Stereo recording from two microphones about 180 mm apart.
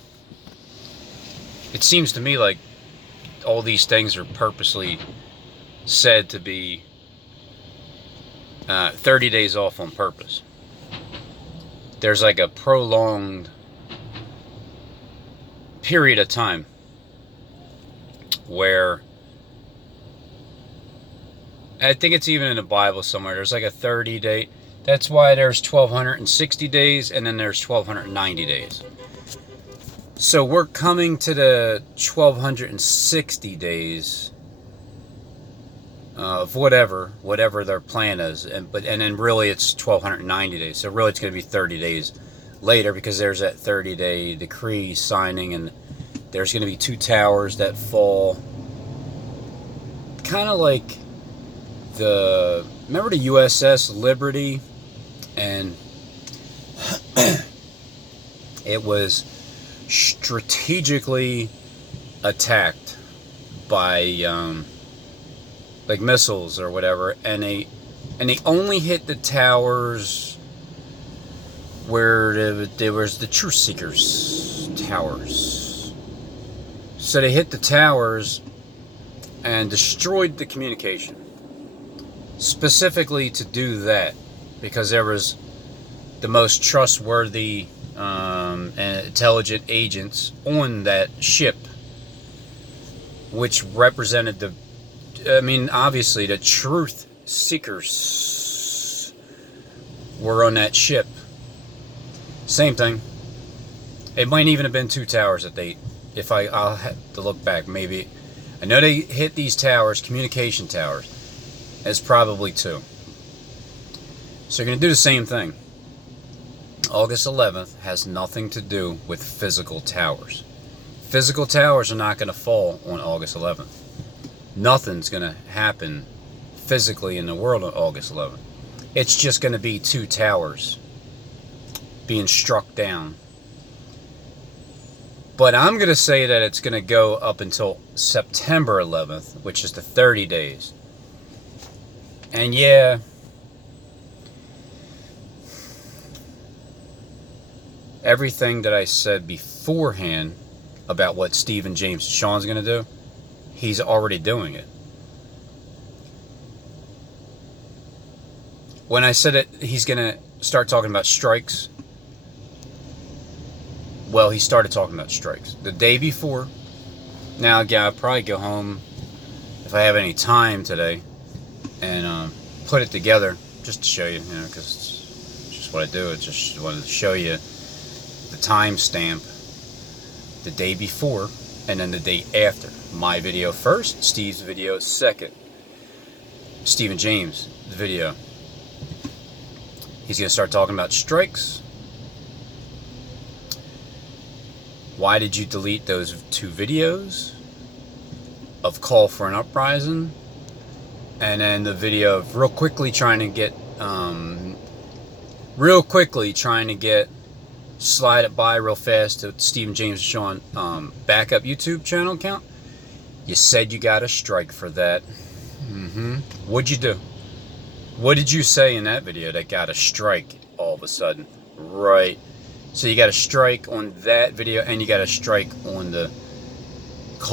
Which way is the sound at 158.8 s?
15° right (ahead or behind).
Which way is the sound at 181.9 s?
10° right (ahead or behind).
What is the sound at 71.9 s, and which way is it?
Speech, 15° right (ahead or behind).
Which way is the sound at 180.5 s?
15° right (ahead or behind).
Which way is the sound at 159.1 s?
15° right (ahead or behind).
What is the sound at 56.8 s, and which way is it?
Cough, 30° right (ahead or behind).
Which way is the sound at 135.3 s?
15° right (ahead or behind).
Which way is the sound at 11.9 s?
15° right (ahead or behind).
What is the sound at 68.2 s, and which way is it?
Speech, 15° right (ahead or behind).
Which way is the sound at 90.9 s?
15° right (ahead or behind).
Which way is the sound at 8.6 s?
10° right (ahead or behind).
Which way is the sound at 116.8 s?
15° right (ahead or behind).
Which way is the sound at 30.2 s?
15° right (ahead or behind).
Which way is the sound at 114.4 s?
15° right (ahead or behind).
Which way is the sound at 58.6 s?
15° right (ahead or behind).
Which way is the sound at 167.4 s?
15° right (ahead or behind).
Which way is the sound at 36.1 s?
15° right (ahead or behind).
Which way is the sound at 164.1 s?
15° right (ahead or behind).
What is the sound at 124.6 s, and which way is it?
Speech, 15° right (ahead or behind).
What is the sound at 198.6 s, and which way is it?
Speech, 15° right (ahead or behind).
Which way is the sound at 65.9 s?
15° right (ahead or behind).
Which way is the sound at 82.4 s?
20° right (ahead or behind).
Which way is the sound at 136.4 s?
10° right (ahead or behind).